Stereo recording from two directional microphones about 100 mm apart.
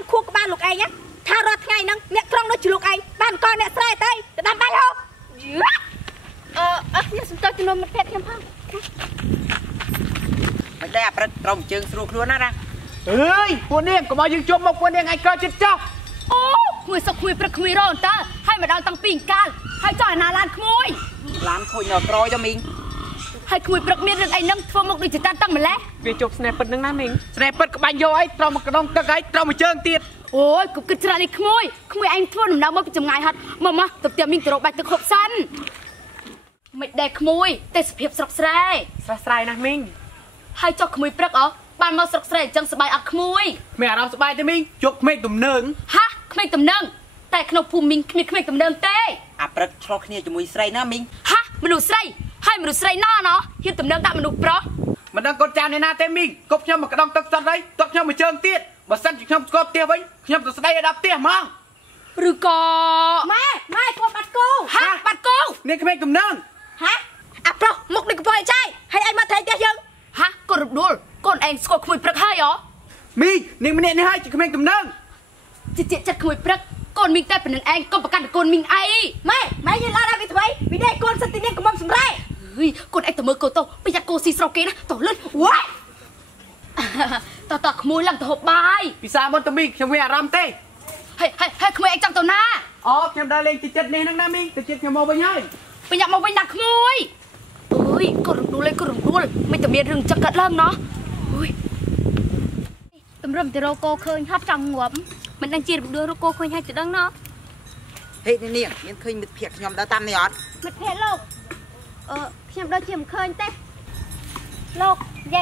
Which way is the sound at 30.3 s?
15° right (ahead or behind).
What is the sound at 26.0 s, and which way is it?
Speech, 5° left (ahead or behind).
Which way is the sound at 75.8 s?
Centre (ahead or behind).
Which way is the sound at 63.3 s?
30° left (ahead or behind).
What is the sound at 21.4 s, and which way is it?
A man's voice, 5° right (ahead or behind).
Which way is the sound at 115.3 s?
15° right (ahead or behind).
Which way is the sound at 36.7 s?
5° left (ahead or behind).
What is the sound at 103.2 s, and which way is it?
Speech, 5° right (ahead or behind).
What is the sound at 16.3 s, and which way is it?
Speech, 15° right (ahead or behind).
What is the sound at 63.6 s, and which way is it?
A woman's voice, 15° left (ahead or behind).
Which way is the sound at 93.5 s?
40° left (ahead or behind).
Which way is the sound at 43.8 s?
15° right (ahead or behind).